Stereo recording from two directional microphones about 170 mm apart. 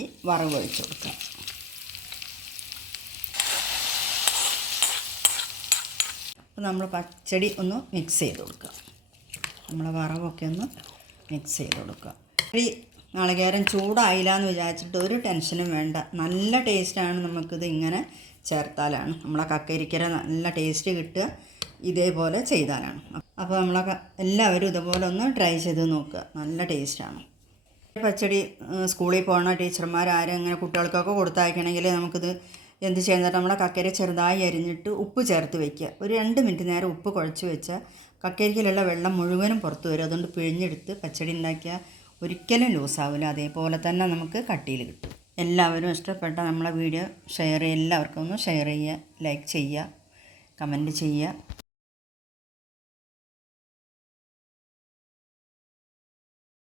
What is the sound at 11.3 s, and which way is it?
Speech, 40° right (ahead or behind).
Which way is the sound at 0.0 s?
45° right (ahead or behind).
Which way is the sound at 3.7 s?
5° right (ahead or behind).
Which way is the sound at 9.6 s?
40° right (ahead or behind).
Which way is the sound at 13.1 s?
40° right (ahead or behind).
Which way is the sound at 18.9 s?
40° right (ahead or behind).